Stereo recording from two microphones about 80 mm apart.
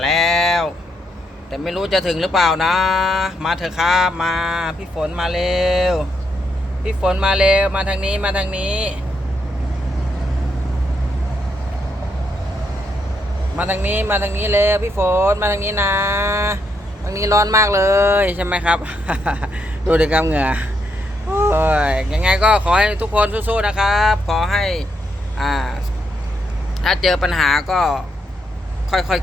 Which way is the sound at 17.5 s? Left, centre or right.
Right.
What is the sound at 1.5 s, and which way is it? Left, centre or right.
Speech, centre.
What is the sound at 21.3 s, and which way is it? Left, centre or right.
Speech, right.